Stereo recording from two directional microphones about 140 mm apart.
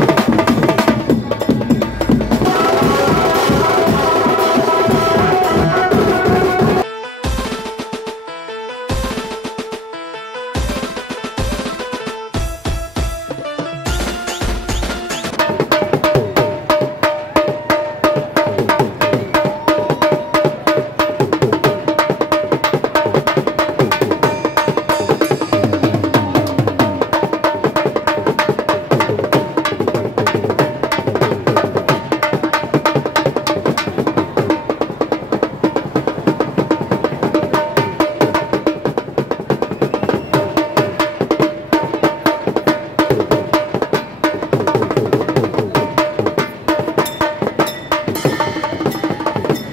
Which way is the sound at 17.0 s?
15° right (ahead or behind).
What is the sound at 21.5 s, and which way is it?
Music, 25° right (ahead or behind).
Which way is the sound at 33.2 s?
25° right (ahead or behind).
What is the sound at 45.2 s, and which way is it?
Music, 25° right (ahead or behind).